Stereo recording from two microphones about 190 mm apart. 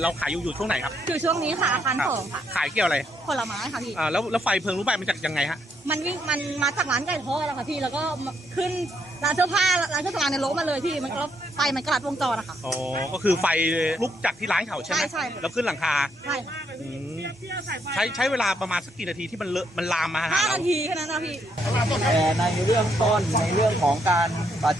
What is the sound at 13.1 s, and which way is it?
A man's voice, 5° right (ahead or behind).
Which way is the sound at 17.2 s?
60° right (ahead or behind).